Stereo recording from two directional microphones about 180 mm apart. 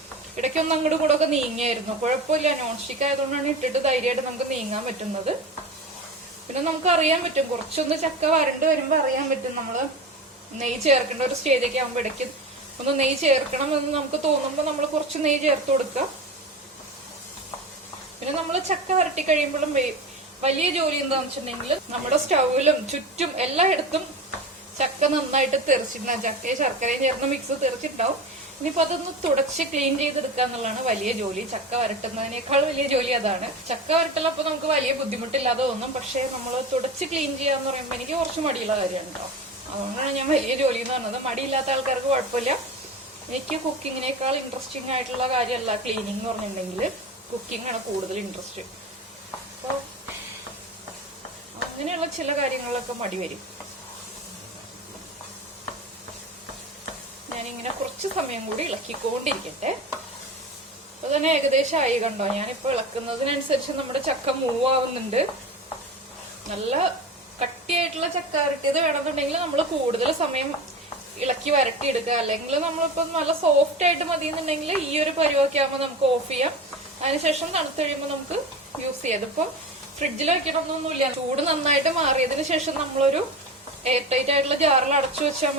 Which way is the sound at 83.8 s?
35° right (ahead or behind).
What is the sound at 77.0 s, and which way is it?
A woman's voice, 35° right (ahead or behind).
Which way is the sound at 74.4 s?
35° right (ahead or behind).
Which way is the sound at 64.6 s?
35° right (ahead or behind).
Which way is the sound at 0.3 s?
40° right (ahead or behind).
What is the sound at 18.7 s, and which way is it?
Speech, 40° right (ahead or behind).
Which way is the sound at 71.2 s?
40° right (ahead or behind).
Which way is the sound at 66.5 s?
35° right (ahead or behind).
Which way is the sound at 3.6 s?
40° right (ahead or behind).